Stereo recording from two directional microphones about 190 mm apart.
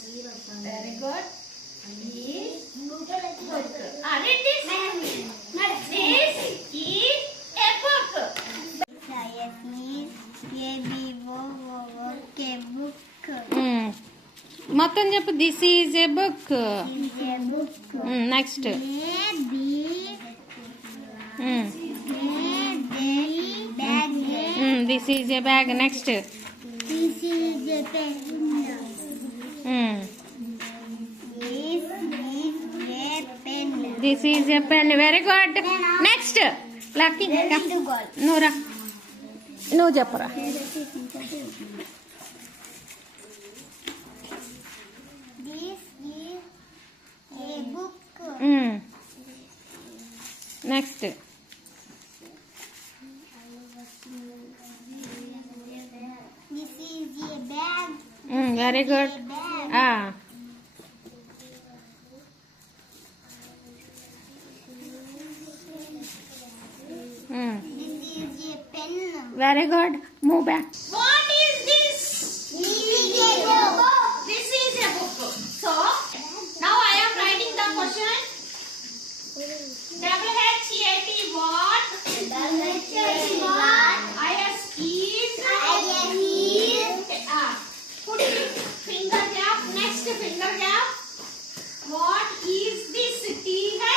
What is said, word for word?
Very good. Is book. Ah, read this. This is a book. Science is a book. A book. Hmm. మొత్తం చెప్పు. This is a book. Is a book. Hmm. Next. A B. Hmm. Bag. Hmm. This is a bag. Next. This is a pen. Hmm. This is a pen. This is a pen. Very good. Next. Lucky. Nora. No Japara. This is a book. Hmm. Next. This is a bag. Mm, very good. Ah. Mm. This is a pen. Very good. Move back. What is this? This is a book. This is a book. So now I am writing the question. W H A T what? W H A T what? I S is. I S is. Ah. Put finger gap. Next finger gap. What is this? T H.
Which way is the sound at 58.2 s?
5° left (ahead or behind).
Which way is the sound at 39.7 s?
15° right (ahead or behind).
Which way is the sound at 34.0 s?
5° left (ahead or behind).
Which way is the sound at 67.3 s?
5° left (ahead or behind).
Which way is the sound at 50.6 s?
10° left (ahead or behind).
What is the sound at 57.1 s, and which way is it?
Child singing, 15° left (ahead or behind).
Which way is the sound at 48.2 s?
10° left (ahead or behind).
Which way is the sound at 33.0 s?
35° left (ahead or behind).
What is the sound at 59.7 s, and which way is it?
Babbling, 5° left (ahead or behind).